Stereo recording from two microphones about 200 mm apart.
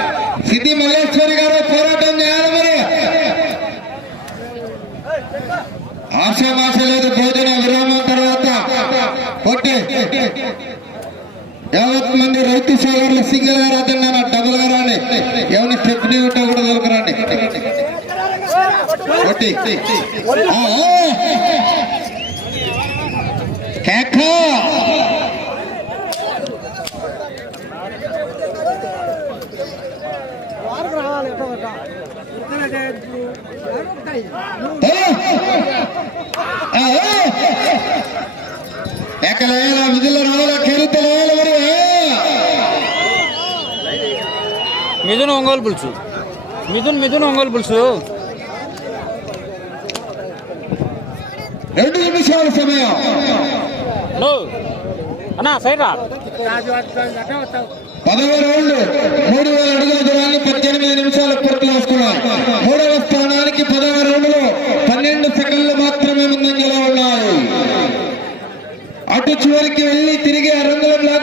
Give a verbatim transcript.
సిద్ధి మల్లేశ్వరి గారు పోరాటం చేయాలి. మరి ఆశామాష లేదు. భోజన విరామం తర్వాత కొట్టి యావత్ మంది రైతు సోదరులు సింగిల్ గా రాదండి, డబుల్ గా రాండి. ఎవరిని స్టెప్ని ఉంటే కూడా దొరకరండి. కొట్టి కేక ఎక్కలేయాలా, విధుల్లో రావాలా, కేరుతలేయాలి. మరి మిథున్ ఒంగోలు పులుసు, మిథున్ మిథున్ ఒంగోలు పులుసు. రెండు నిమిషాల సమయం. అన్నా సైడ్ రా. పదవ రౌండ్ మూడు వేల అడుగుల దూరాన్ని పద్దెనిమిది నిమిషాలు పూర్తి చేసుకున్నాం. మూడవ స్థానానికి పదవ రౌండ్ లో పన్నెండు సెకండ్లు మాత్రమే ముందంజలో ఉన్నాయి. అటు చివరికి వెళ్లి తిరిగి ఆ రంగుల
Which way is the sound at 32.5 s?
50° left (ahead or behind).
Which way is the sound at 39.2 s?
50° left (ahead or behind).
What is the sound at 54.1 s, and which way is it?
Speech, 20° left (ahead or behind).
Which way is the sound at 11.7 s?
60° right (ahead or behind).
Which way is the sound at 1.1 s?
60° right (ahead or behind).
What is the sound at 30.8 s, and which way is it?
Chatter, 20° right (ahead or behind).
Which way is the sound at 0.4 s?
60° right (ahead or behind).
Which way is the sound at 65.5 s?
55° left (ahead or behind).